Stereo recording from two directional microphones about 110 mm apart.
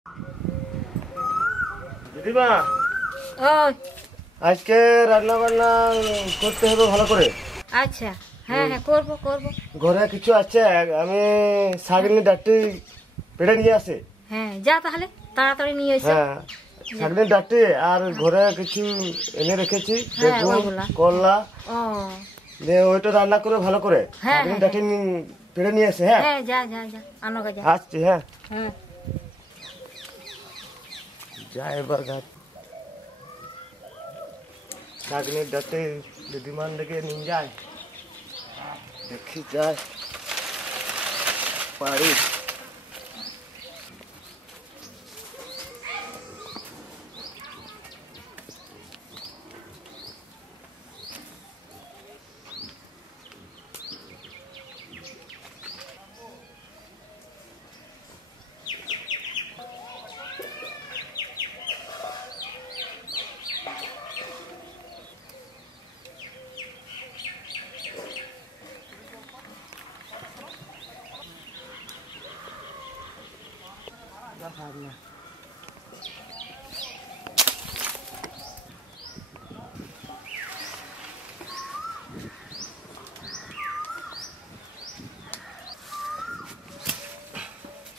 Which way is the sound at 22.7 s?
10° right (ahead or behind).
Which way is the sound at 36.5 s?
15° right (ahead or behind).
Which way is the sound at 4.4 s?
10° right (ahead or behind).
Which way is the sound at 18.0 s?
10° left (ahead or behind).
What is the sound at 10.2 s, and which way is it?
Speech, 10° right (ahead or behind).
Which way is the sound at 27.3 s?
25° left (ahead or behind).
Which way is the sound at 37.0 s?
25° right (ahead or behind).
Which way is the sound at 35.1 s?
10° right (ahead or behind).